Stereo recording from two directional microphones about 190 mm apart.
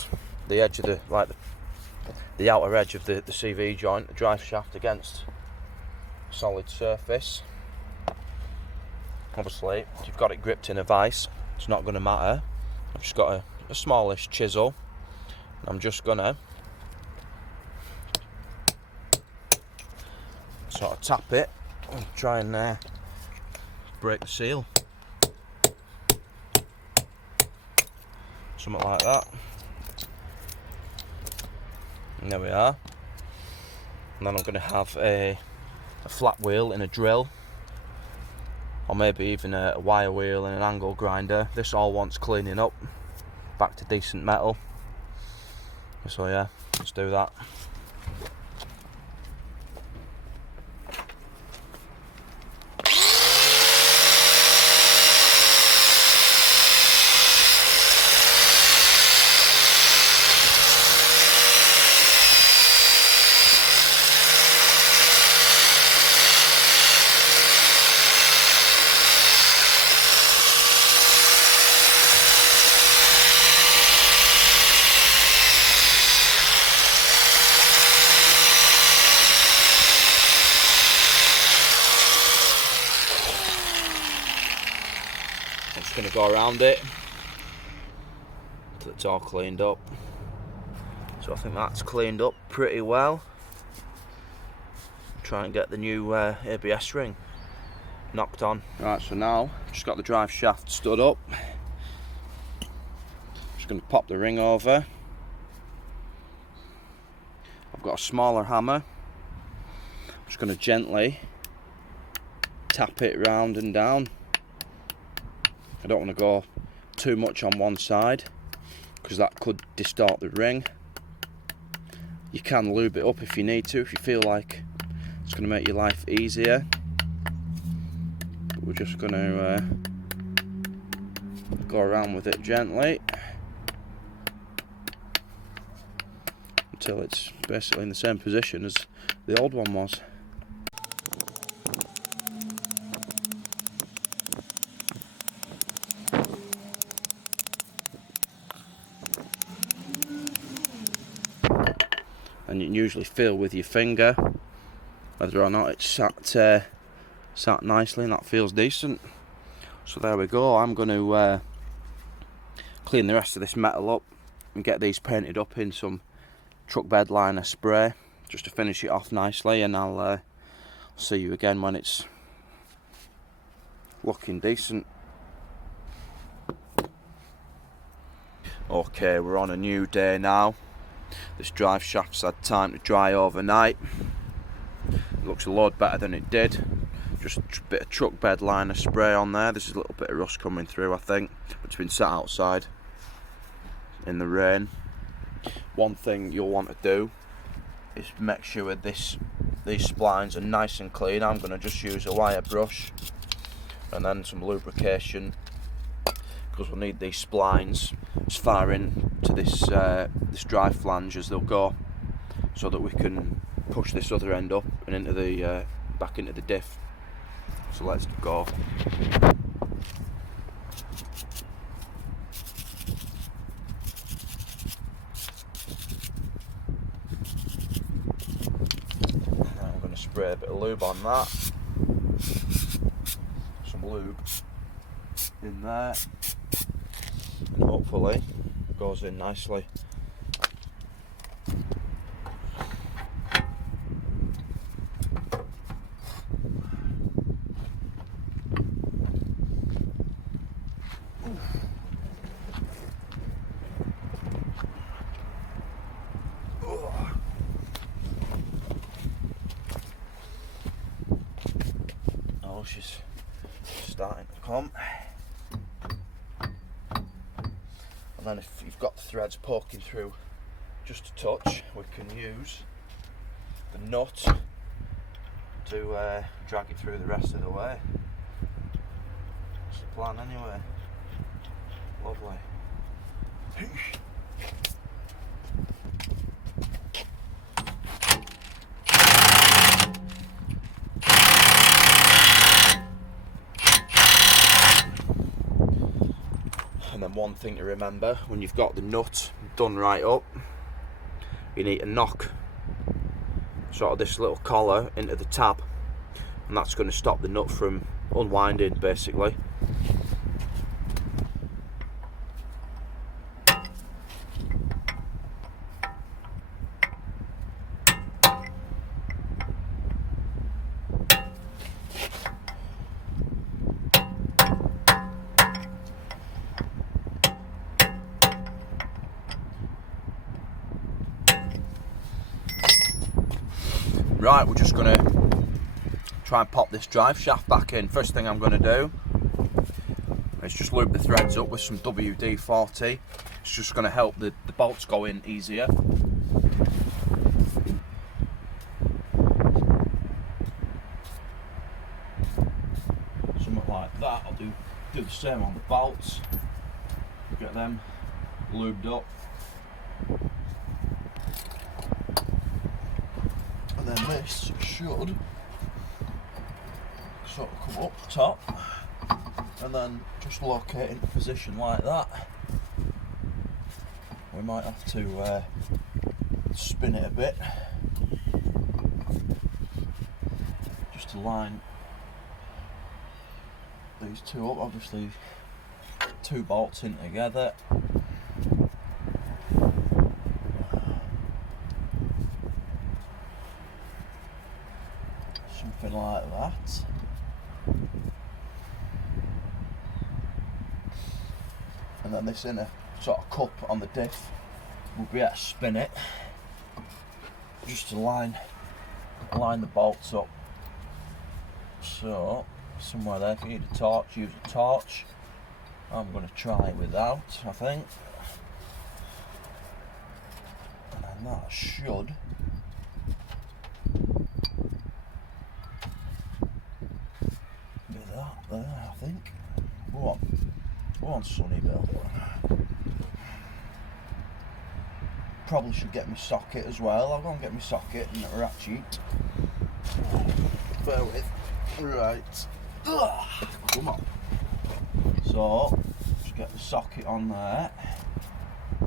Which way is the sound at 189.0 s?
5° right (ahead or behind).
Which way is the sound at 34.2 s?
30° right (ahead or behind).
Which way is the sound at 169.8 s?
15° right (ahead or behind).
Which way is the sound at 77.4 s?
10° right (ahead or behind).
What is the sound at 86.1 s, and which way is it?
Speech, 35° right (ahead or behind).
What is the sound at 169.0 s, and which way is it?
Speech, 30° right (ahead or behind).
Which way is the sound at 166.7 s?
15° right (ahead or behind).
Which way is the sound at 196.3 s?
20° right (ahead or behind).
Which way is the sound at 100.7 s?
30° right (ahead or behind).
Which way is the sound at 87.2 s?
10° right (ahead or behind).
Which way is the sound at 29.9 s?
Centre (ahead or behind).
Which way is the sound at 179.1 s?
15° right (ahead or behind).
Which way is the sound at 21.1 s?
15° right (ahead or behind).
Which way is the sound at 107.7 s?
Centre (ahead or behind).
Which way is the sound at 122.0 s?
45° right (ahead or behind).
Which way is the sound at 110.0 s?
15° right (ahead or behind).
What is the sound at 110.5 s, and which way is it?
Speech, 30° right (ahead or behind).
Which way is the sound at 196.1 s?
35° right (ahead or behind).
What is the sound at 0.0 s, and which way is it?
Speech, 15° right (ahead or behind).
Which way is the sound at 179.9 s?
Centre (ahead or behind).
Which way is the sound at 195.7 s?
50° right (ahead or behind).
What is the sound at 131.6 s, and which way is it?
Speech, 50° right (ahead or behind).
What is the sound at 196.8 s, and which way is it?
Speech, centre (ahead or behind).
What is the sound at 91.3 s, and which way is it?
Speech, 5° right (ahead or behind).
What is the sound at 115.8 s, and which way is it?
Speech, 45° right (ahead or behind).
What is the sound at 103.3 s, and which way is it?
Speech, 25° right (ahead or behind).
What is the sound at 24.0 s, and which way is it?
Speech, 30° right (ahead or behind).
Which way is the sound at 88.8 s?
35° right (ahead or behind).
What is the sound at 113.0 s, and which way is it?
Speech, 45° right (ahead or behind).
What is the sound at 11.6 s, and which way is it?
Speech, 35° right (ahead or behind).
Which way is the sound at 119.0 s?
50° right (ahead or behind).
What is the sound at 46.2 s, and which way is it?
Speech, 25° right (ahead or behind).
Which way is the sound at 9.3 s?
Centre (ahead or behind).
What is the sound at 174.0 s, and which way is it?
Speech, 15° right (ahead or behind).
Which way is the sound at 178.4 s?
10° right (ahead or behind).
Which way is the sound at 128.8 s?
55° right (ahead or behind).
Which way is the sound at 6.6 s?
20° right (ahead or behind).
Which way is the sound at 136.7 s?
50° right (ahead or behind).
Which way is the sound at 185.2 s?
15° right (ahead or behind).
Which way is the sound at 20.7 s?
35° right (ahead or behind).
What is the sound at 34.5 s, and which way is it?
Speech, 40° right (ahead or behind).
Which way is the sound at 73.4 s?
5° right (ahead or behind).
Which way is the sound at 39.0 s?
30° right (ahead or behind).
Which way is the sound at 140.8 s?
Centre (ahead or behind).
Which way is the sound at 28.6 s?
30° right (ahead or behind).